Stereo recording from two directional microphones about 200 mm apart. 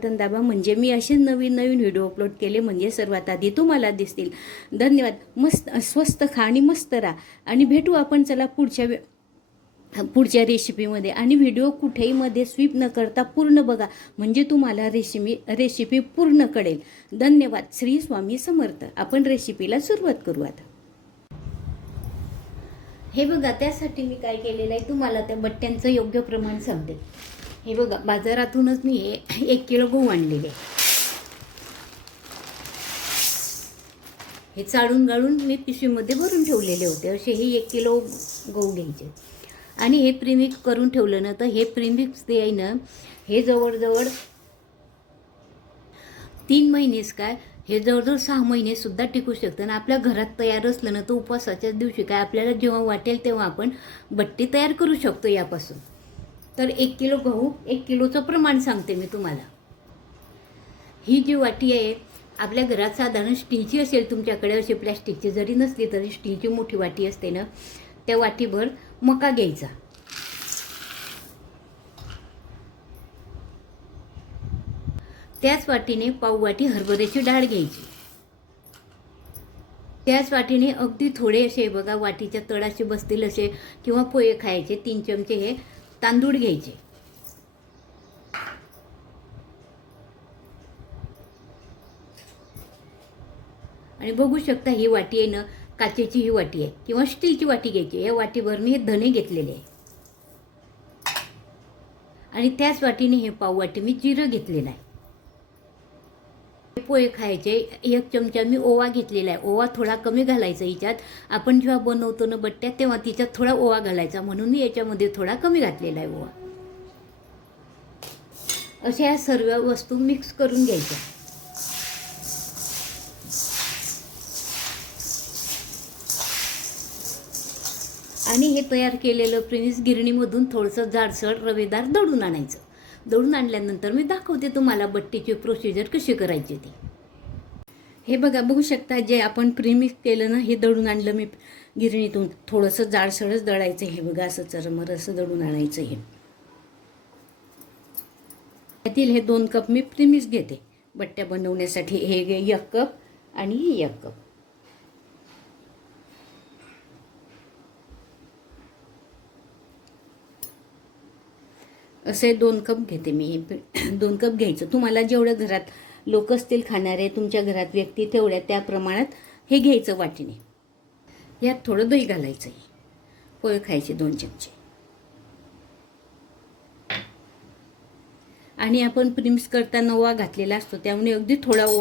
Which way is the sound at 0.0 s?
50° left (ahead or behind).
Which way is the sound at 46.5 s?
55° left (ahead or behind).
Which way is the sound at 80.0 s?
55° left (ahead or behind).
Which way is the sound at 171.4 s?
55° left (ahead or behind).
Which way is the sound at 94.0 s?
50° left (ahead or behind).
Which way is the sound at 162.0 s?
55° left (ahead or behind).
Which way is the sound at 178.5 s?
55° left (ahead or behind).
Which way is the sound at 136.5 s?
55° left (ahead or behind).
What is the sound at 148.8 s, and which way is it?
A woman's voice, 50° left (ahead or behind).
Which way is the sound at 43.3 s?
40° left (ahead or behind).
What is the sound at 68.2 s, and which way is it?
A woman's voice, 50° left (ahead or behind).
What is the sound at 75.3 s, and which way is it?
A woman's voice, 55° left (ahead or behind).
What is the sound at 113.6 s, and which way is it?
A woman's voice, 55° left (ahead or behind).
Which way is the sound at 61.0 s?
55° left (ahead or behind).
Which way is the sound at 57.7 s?
40° left (ahead or behind).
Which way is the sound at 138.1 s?
55° left (ahead or behind).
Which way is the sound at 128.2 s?
40° left (ahead or behind).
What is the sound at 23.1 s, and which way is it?
A woman's voice, 55° left (ahead or behind).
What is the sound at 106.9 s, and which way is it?
Speech, 55° left (ahead or behind).